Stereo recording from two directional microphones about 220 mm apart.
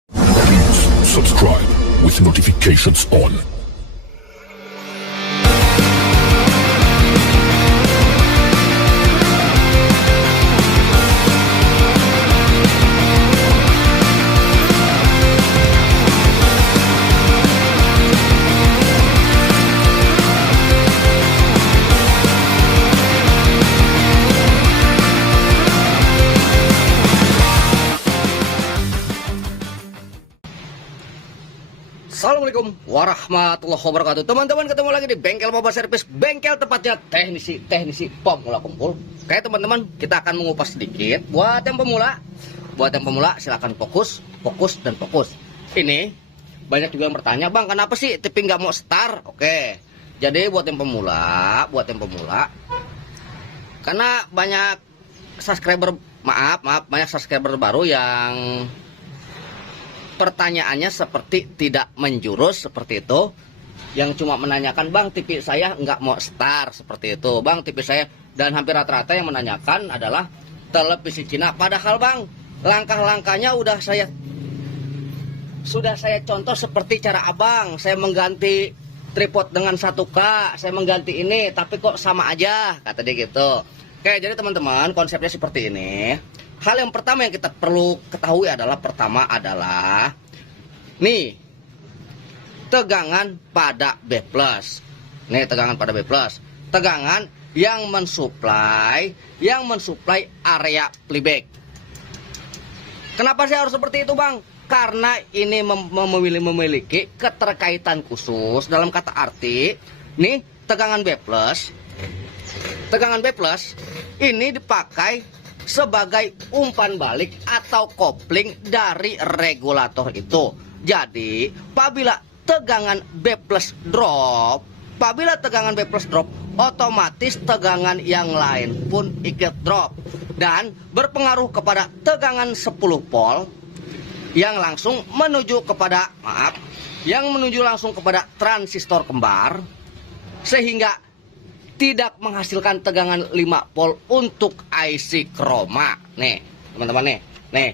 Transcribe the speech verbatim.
Please subscribe with notifications on. Assalamualaikum warahmatullahi wabarakatuh. Teman-teman, ketemu lagi di bengkel mobile service, bengkel tepatnya teknisi teknisi pemula kumpul. Oke teman-teman, kita akan mengupas sedikit buat yang pemula. Buat yang pemula silahkan fokus, fokus dan fokus. Ini banyak juga yang bertanya, bang kenapa sih T V nggak mau start? Oke, jadi buat yang pemula, buat yang pemula, karena banyak subscriber, maaf maaf banyak subscriber baru yang pertanyaannya seperti tidak menjurus seperti itu, yang cuma menanyakan bang T V saya nggak mau start seperti itu, bang T V saya, dan hampir rata-rata yang menanyakan adalah televisi Cina. Padahal bang, langkah-langkahnya udah saya sudah saya contoh seperti cara abang, saya mengganti tripod dengan satu K, saya mengganti ini, tapi kok sama aja, kata dia gitu. Oke, jadi teman-teman, konsepnya seperti ini. Hal yang pertama yang kita perlu ketahui adalah, pertama adalah nih, tegangan pada B plus. Nih, tegangan pada B plus. Tegangan yang mensuplai, yang mensuplai area playback. Kenapa sih harus seperti itu bang? Karena ini mem memiliki, memiliki keterkaitan khusus dalam kata arti. Nih, tegangan B plus. Tegangan B plus ini dipakai sebagai umpan balik atau kopling dari regulator itu. Jadi, apabila tegangan B plus drop, apabila tegangan B plus drop, otomatis tegangan yang lain pun ikut drop dan berpengaruh kepada tegangan sepuluh volt yang langsung menuju kepada maaf, yang menuju langsung kepada transistor kembar, sehingga tidak menghasilkan tegangan lima volt untuk I C chroma. Nih, teman-teman nih. Nih,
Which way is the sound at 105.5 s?
40° left (ahead or behind).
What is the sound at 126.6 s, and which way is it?
A man's voice, 45° left (ahead or behind).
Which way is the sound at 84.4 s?
35° left (ahead or behind).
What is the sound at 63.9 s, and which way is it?
Speech, 35° left (ahead or behind).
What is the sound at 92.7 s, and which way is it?
A man's voice, 40° left (ahead or behind).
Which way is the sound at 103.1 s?
45° left (ahead or behind).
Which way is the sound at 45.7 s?
40° left (ahead or behind).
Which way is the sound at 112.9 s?
40° left (ahead or behind).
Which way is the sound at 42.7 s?
45° left (ahead or behind).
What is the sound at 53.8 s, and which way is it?
A man's voice, 45° left (ahead or behind).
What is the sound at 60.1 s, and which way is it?
A man's voice, 45° left (ahead or behind).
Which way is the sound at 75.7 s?
35° left (ahead or behind).